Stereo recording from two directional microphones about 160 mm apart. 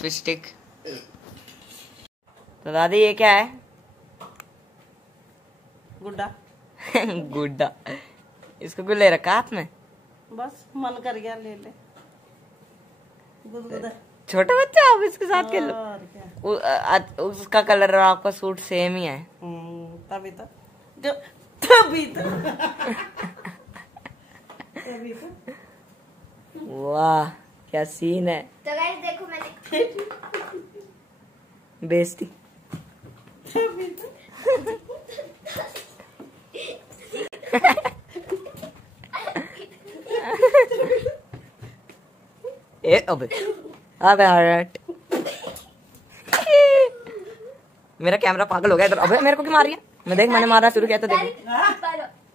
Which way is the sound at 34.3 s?
20° right (ahead or behind).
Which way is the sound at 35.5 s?
70° right (ahead or behind).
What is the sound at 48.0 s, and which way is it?
Speech, centre (ahead or behind).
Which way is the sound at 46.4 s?
Centre (ahead or behind).